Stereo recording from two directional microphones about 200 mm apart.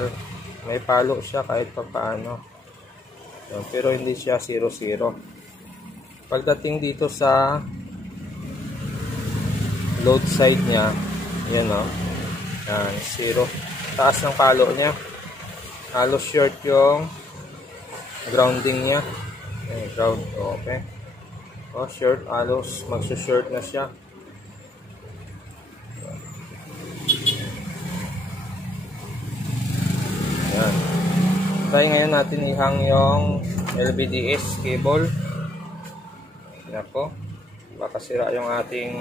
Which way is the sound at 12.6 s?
15° left (ahead or behind).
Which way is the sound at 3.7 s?
15° left (ahead or behind).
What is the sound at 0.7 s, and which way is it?
Speech, 15° left (ahead or behind).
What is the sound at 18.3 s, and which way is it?
Speech, 15° left (ahead or behind).